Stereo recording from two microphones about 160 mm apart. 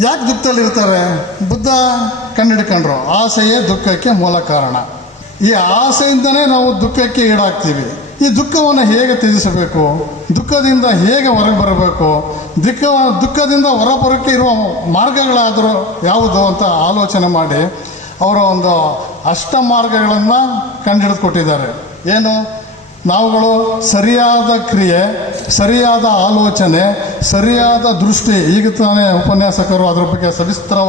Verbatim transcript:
ಯಾಕೆ ದುಃಖದಲ್ಲಿರ್ತಾರೆ? ಬುದ್ಧ ಕಂಡಿಡ್ಕೊಂಡ್ರು ಆಸೆಯೇ ದುಃಖಕ್ಕೆ ಮೂಲ ಕಾರಣ. ಈ ಆಸೆಯಿಂದನೇ ನಾವು ದುಃಖಕ್ಕೆ ಈಡಾಗ್ತೀವಿ. ಈ ದುಃಖವನ್ನು ಹೇಗೆ ತ್ಯಜಿಸಬೇಕು? ದುಃಖದಿಂದ ಹೇಗೆ ಹೊರಗೆ ಬರಬೇಕು? ದುಃಖ ದುಃಖದಿಂದ ಹೊರಬರೋಕ್ಕೆ ಇರುವ ಮಾರ್ಗಗಳಾದರೂ ಯಾವುದು ಅಂತ ಆಲೋಚನೆ ಮಾಡಿ ಅವರ ಒಂದು ಅಷ್ಟ ಮಾರ್ಗಗಳನ್ನು ಕಂಡುಹಿಡಿದು ಕೊಟ್ಟಿದ್ದಾರೆ. ಏನು? ನಾವುಗಳು ಸರಿಯಾದ ಕ್ರಿಯೆ, ಸರಿಯಾದ ಆಲೋಚನೆ, ಸರಿಯಾದ ದೃಷ್ಟಿ. ಈಗ ತಾನೇ ಉಪನ್ಯಾಸಕರು ಅದರ ಬಗ್ಗೆ ಸವಿಸ್ತರ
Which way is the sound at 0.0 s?
45° left (ahead or behind).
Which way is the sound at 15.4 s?
50° left (ahead or behind).